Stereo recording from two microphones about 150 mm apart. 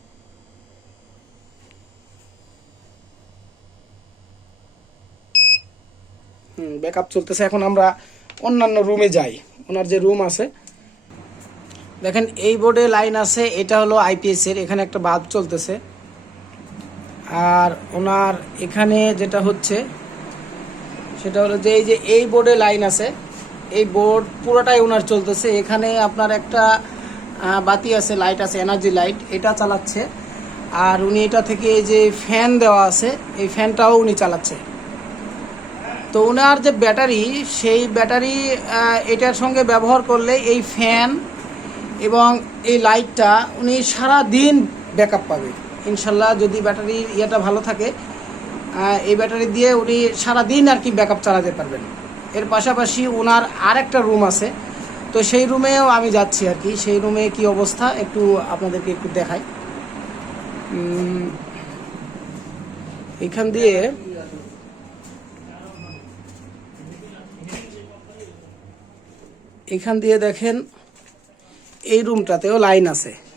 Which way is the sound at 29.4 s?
20° left (ahead or behind).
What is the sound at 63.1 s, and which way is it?
Speech, centre (ahead or behind).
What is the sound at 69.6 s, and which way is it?
Speech, centre (ahead or behind).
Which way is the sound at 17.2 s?
5° left (ahead or behind).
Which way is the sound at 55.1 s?
Centre (ahead or behind).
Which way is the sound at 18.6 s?
5° left (ahead or behind).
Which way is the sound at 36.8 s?
Centre (ahead or behind).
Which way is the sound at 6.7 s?
Centre (ahead or behind).